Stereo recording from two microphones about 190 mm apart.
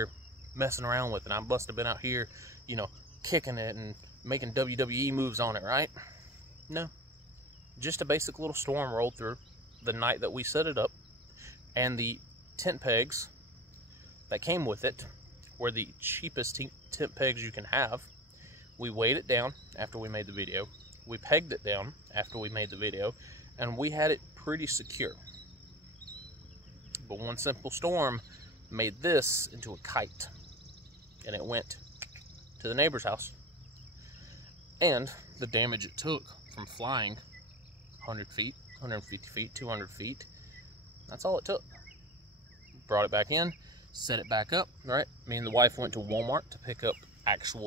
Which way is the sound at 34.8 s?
15° right (ahead or behind).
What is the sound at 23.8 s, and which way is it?
Speech, 15° right (ahead or behind).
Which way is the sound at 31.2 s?
15° right (ahead or behind).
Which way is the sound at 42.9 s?
15° right (ahead or behind).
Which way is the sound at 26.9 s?
15° right (ahead or behind).